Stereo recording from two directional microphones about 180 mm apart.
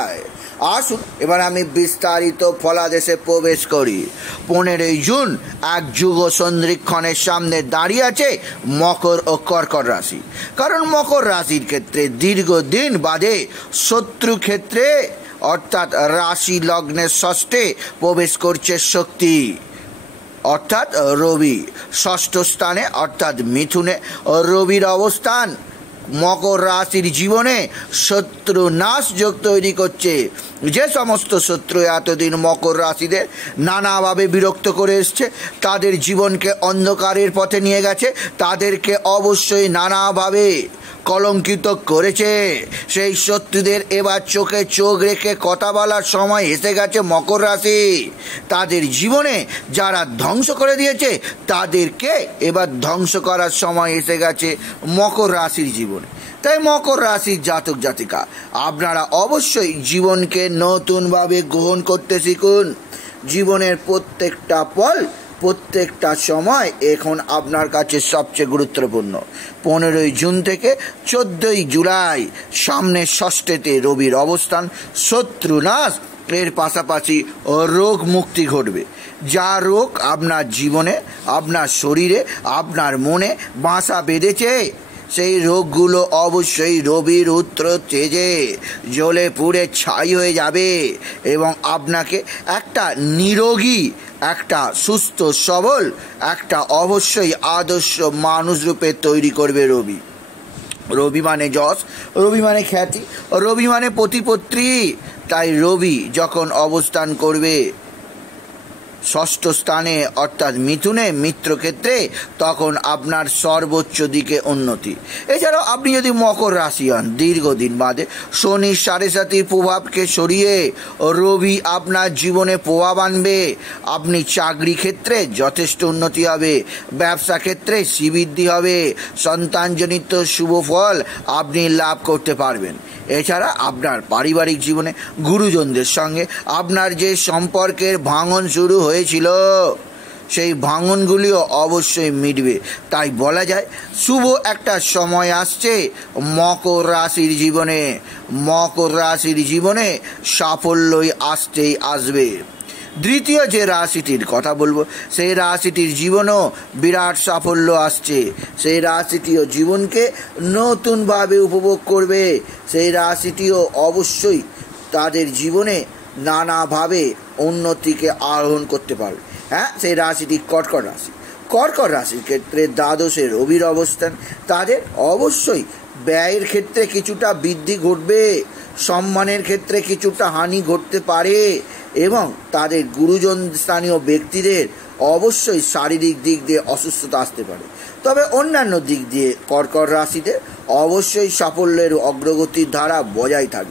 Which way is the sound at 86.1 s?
Centre (ahead or behind).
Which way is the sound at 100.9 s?
5° left (ahead or behind).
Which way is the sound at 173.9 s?
15° left (ahead or behind).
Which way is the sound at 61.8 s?
20° left (ahead or behind).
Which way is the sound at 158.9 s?
15° left (ahead or behind).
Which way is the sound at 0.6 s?
15° left (ahead or behind).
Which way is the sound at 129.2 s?
Centre (ahead or behind).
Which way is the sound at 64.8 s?
10° left (ahead or behind).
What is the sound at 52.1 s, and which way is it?
A man's voice, 10° left (ahead or behind).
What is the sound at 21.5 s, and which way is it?
A man's voice, centre (ahead or behind).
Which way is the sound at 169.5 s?
10° left (ahead or behind).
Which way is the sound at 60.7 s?
40° left (ahead or behind).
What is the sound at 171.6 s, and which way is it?
Speech, 15° left (ahead or behind).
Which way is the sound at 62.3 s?
Centre (ahead or behind).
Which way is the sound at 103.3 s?
5° left (ahead or behind).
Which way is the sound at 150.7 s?
Centre (ahead or behind).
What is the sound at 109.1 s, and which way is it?
A man's voice, centre (ahead or behind).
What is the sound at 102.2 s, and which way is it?
Speech, 20° left (ahead or behind).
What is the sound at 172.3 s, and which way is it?
A man's voice, 10° left (ahead or behind).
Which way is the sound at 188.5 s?
15° left (ahead or behind).